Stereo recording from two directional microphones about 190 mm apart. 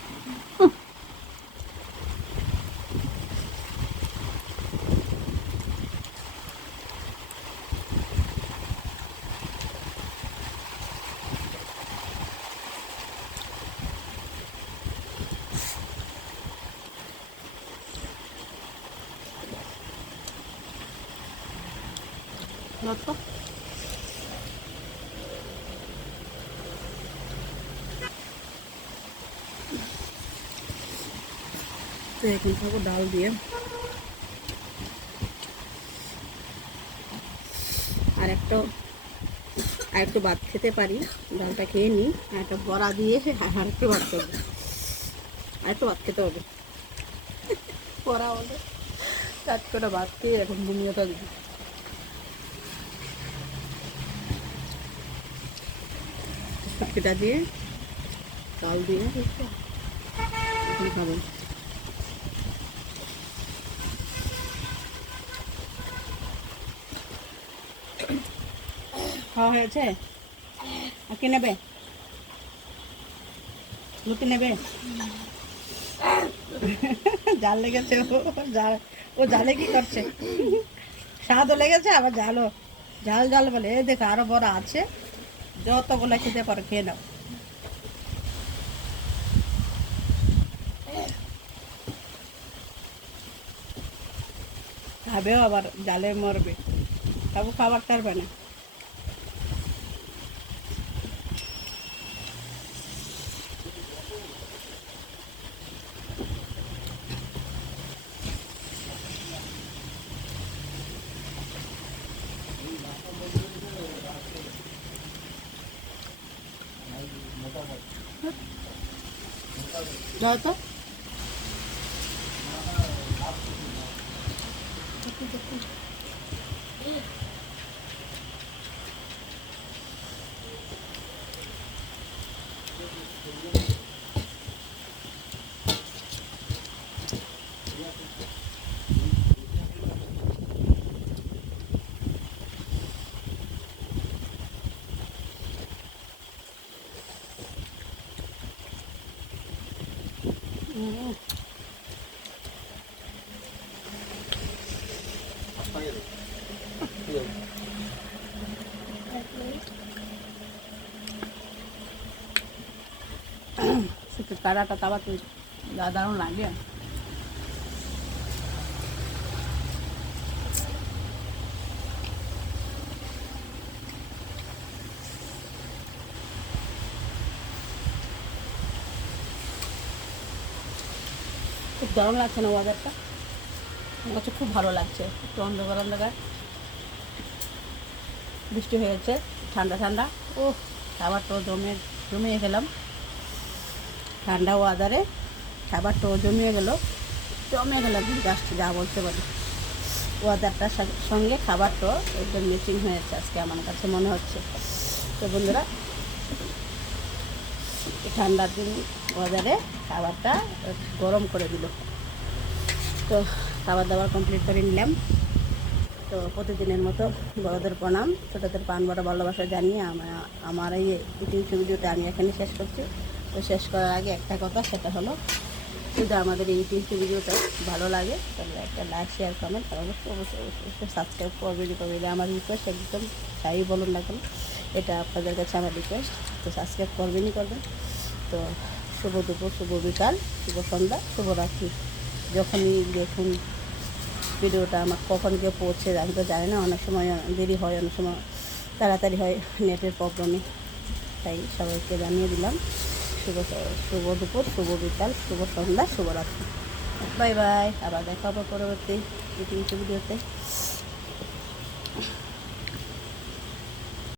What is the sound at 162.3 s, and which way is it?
Tick, 15° right (ahead or behind).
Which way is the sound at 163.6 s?
15° right (ahead or behind).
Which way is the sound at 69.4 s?
40° right (ahead or behind).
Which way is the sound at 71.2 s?
35° right (ahead or behind).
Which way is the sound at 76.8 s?
35° right (ahead or behind).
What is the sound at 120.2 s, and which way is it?
Speech, 25° right (ahead or behind).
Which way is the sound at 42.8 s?
20° right (ahead or behind).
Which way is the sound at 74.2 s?
35° right (ahead or behind).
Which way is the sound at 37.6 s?
35° right (ahead or behind).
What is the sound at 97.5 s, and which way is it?
Speech, 40° right (ahead or behind).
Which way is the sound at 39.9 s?
40° right (ahead or behind).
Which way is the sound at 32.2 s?
45° right (ahead or behind).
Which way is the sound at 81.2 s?
40° right (ahead or behind).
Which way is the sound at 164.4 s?
20° right (ahead or behind).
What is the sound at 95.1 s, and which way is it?
Speech, 40° right (ahead or behind).